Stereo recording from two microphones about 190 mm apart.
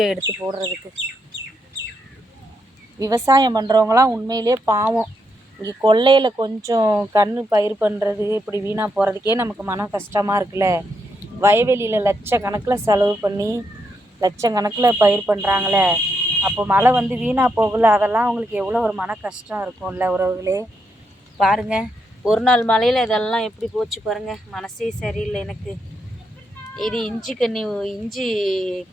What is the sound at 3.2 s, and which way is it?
Speech, 20° right (ahead or behind).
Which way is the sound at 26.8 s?
Centre (ahead or behind).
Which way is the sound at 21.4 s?
Centre (ahead or behind).